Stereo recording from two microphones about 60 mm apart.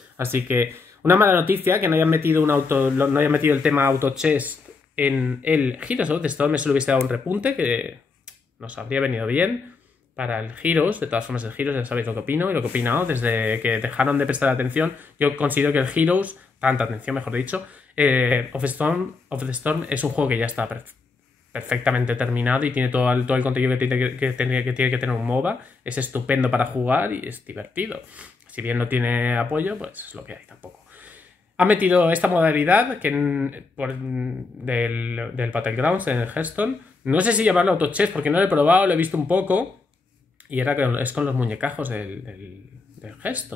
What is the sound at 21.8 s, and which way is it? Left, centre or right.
Speech, right.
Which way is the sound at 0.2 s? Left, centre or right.
Right.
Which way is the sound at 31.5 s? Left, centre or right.
Right.